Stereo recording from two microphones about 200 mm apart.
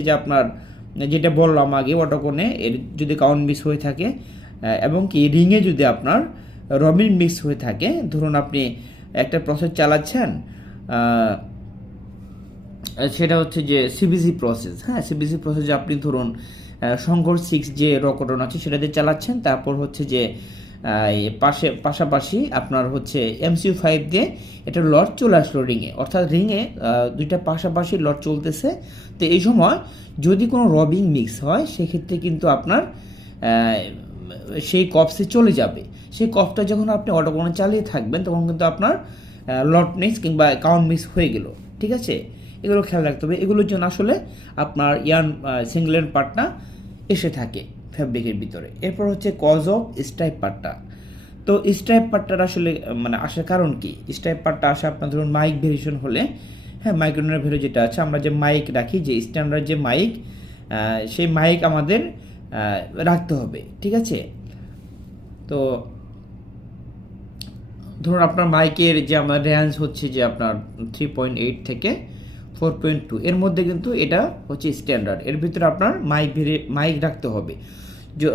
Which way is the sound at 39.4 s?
20° left (ahead or behind).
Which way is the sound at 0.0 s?
25° left (ahead or behind).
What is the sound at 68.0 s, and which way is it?
Speech, 20° left (ahead or behind).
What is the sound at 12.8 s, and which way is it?
Speech, 20° left (ahead or behind).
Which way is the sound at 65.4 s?
25° left (ahead or behind).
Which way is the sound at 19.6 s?
20° left (ahead or behind).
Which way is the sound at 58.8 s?
20° left (ahead or behind).